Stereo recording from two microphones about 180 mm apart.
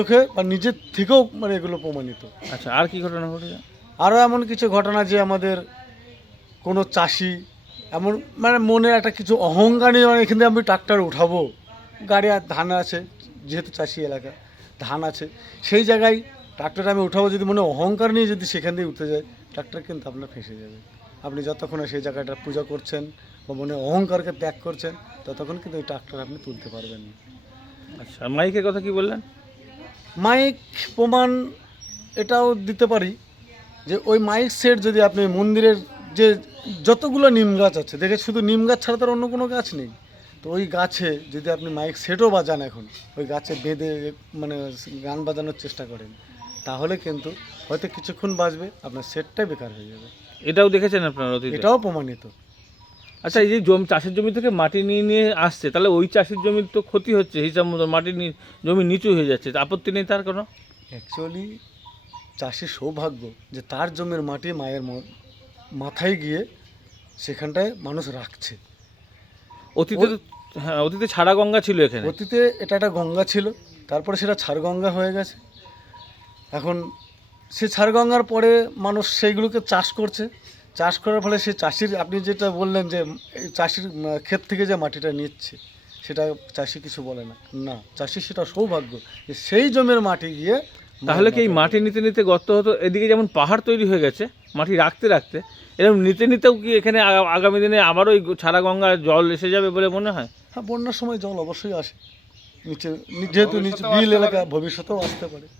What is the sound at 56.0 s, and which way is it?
A man's voice, 15° left (ahead or behind).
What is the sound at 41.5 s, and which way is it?
Speech, 5° right (ahead or behind).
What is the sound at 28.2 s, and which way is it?
Speech, 15° left (ahead or behind).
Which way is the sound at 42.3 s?
20° right (ahead or behind).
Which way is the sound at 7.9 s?
5° right (ahead or behind).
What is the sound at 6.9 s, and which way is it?
A man's voice, 20° right (ahead or behind).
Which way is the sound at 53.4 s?
20° left (ahead or behind).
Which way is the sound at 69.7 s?
Centre (ahead or behind).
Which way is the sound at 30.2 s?
15° right (ahead or behind).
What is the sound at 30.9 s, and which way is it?
Speech, 5° right (ahead or behind).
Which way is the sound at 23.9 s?
20° right (ahead or behind).